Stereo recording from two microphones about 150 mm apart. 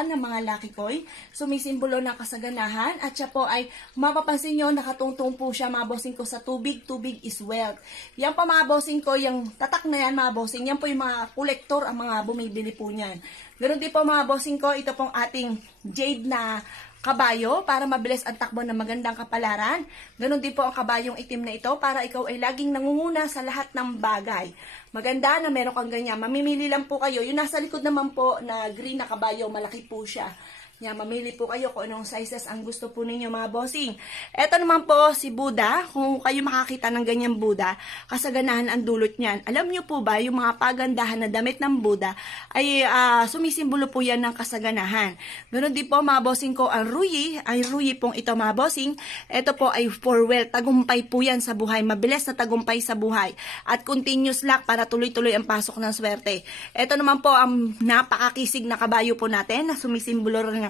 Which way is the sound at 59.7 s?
20° left (ahead or behind).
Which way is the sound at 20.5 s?
20° left (ahead or behind).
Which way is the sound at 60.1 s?
Centre (ahead or behind).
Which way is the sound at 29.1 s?
35° left (ahead or behind).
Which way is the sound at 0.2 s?
20° left (ahead or behind).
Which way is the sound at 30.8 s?
20° left (ahead or behind).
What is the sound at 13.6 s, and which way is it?
Speech, 20° left (ahead or behind).